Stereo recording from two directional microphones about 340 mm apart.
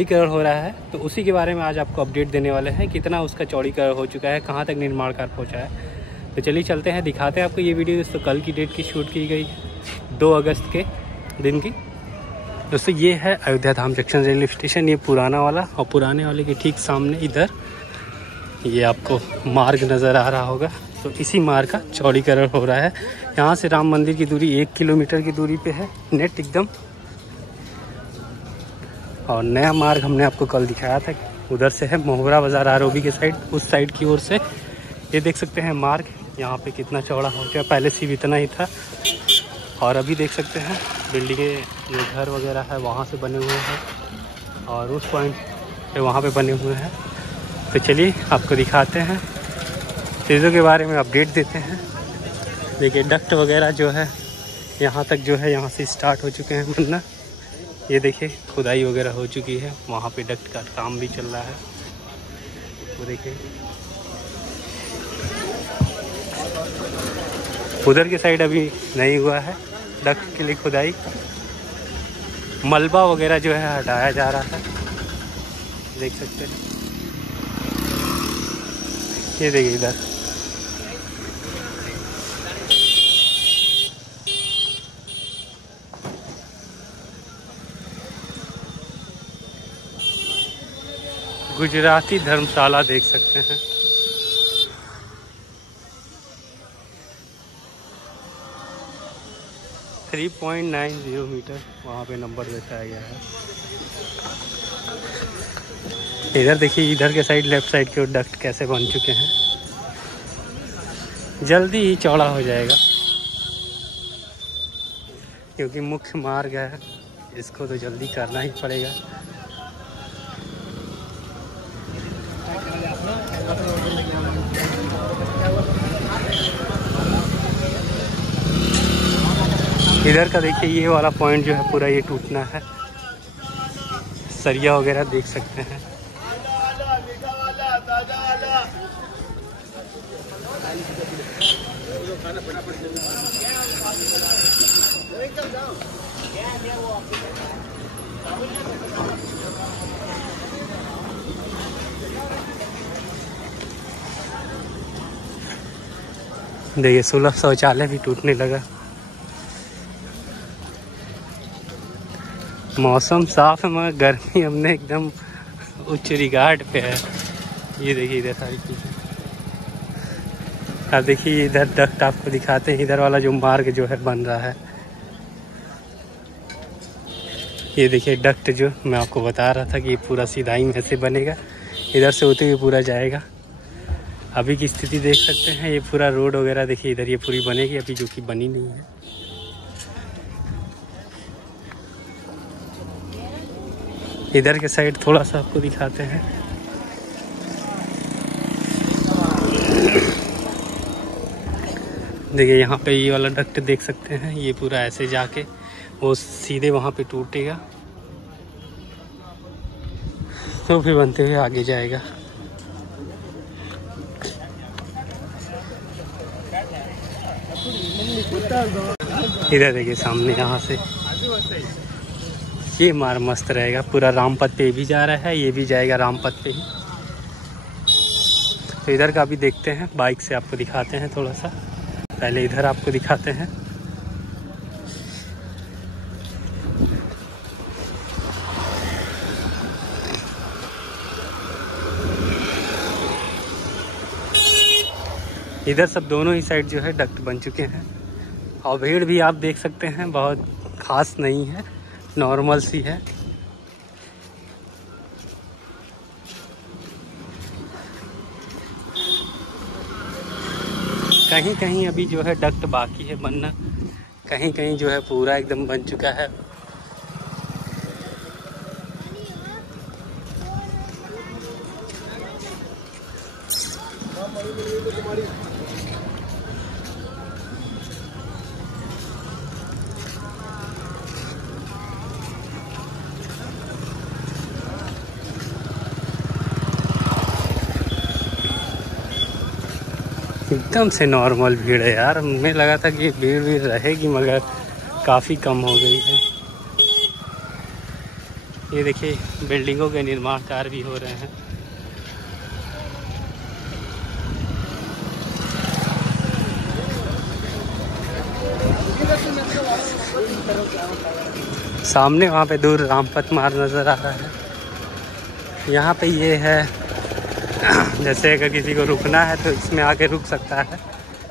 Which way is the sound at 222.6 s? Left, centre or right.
Centre.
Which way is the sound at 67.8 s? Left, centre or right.
Centre.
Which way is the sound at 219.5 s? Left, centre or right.
Centre.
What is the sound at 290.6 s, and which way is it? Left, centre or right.
Speech, centre.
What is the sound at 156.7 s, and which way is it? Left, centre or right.
Speech, centre.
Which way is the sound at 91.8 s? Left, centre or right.
Centre.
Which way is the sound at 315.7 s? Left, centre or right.
Centre.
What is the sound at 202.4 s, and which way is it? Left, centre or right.
A man's voice, centre.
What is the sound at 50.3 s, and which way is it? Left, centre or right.
Speech, centre.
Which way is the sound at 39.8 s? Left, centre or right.
Centre.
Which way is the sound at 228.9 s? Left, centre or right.
Centre.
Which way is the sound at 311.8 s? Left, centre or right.
Centre.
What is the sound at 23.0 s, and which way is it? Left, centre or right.
Speech, centre.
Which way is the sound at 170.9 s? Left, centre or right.
Centre.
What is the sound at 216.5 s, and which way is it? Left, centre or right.
Vehicle, left.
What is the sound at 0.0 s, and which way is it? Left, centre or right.
Speech, centre.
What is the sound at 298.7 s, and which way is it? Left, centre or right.
Speech, centre.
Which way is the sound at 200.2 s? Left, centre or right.
Left.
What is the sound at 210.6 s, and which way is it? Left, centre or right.
Speech, centre.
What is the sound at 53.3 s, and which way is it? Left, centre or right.
Speech, centre.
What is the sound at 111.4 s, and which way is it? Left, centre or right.
Speech, centre.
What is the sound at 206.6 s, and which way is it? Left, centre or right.
Speech, centre.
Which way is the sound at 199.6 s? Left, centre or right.
Centre.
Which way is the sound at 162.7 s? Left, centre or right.
Centre.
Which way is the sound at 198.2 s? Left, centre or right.
Centre.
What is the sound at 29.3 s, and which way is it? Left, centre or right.
A man's voice, centre.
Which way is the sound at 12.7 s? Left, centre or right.
Centre.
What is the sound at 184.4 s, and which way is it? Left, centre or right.
A man's voice, centre.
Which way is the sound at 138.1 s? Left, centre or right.
Centre.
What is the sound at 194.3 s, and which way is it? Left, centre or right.
Speech, centre.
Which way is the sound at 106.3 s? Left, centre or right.
Centre.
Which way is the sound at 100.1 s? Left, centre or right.
Centre.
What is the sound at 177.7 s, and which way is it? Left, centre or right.
Speech, centre.